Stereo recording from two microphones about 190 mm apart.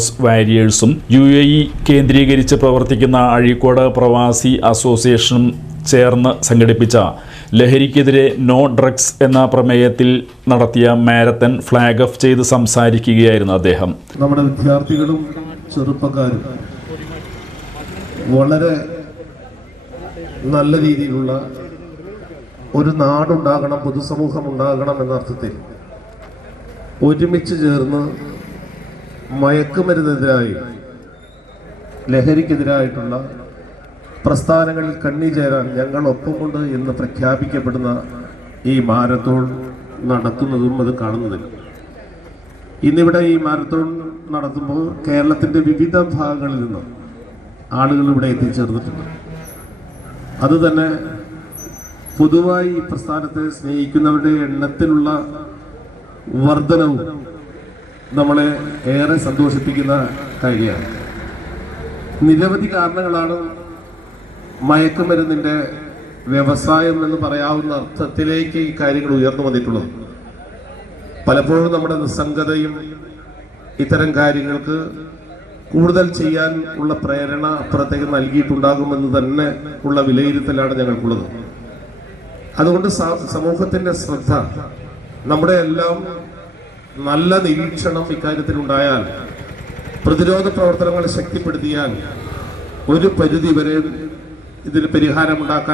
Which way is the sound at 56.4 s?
15° right (ahead or behind).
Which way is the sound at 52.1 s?
15° right (ahead or behind).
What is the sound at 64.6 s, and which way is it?
A man's voice, 15° right (ahead or behind).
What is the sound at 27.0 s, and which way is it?
A man's voice, 20° right (ahead or behind).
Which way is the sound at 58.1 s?
10° right (ahead or behind).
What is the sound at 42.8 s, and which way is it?
A man's voice, 10° right (ahead or behind).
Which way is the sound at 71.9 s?
15° right (ahead or behind).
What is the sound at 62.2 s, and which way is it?
A man's voice, 15° right (ahead or behind).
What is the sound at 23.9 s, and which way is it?
A man's voice, 20° right (ahead or behind).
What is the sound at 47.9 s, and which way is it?
A man's voice, 15° right (ahead or behind).